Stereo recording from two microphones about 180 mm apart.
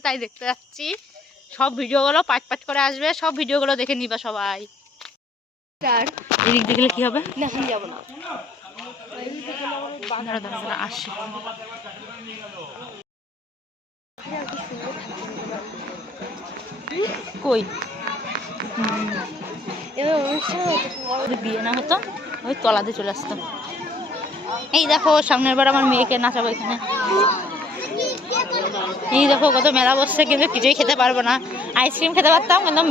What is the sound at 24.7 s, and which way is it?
Speech, centre (ahead or behind).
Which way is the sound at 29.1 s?
5° right (ahead or behind).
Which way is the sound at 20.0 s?
30° right (ahead or behind).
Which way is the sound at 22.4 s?
Centre (ahead or behind).